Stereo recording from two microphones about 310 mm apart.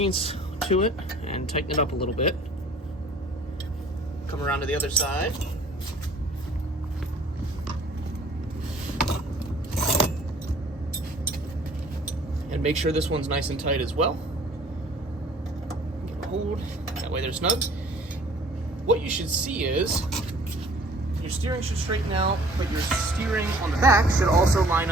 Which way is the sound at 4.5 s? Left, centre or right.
Centre.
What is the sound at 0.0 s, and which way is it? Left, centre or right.
Speech, centre.